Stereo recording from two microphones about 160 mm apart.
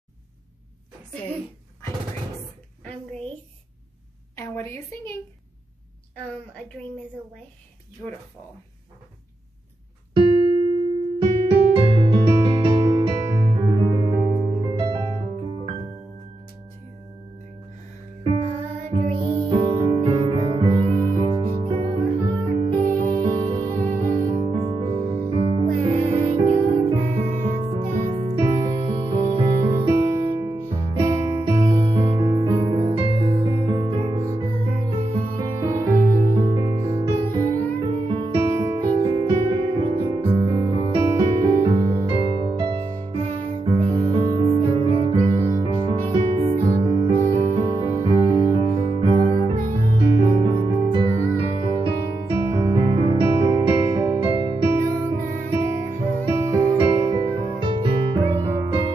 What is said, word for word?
Say, I'm Grace. I'm Grace. And what are you singing? Um, A Dream is a Wish. Beautiful.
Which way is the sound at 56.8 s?
30° right (ahead or behind).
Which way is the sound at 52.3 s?
30° right (ahead or behind).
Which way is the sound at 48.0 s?
20° right (ahead or behind).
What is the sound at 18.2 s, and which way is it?
Music, 40° right (ahead or behind).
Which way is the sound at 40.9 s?
30° right (ahead or behind).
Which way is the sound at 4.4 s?
15° left (ahead or behind).